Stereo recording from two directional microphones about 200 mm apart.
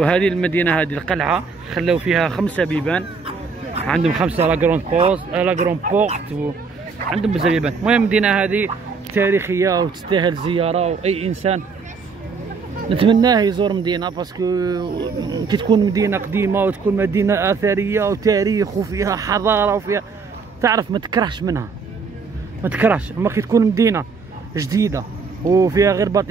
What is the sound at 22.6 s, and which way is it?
Speech, 5° right (ahead or behind).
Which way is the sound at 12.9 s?
25° right (ahead or behind).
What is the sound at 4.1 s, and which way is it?
Speech, 5° right (ahead or behind).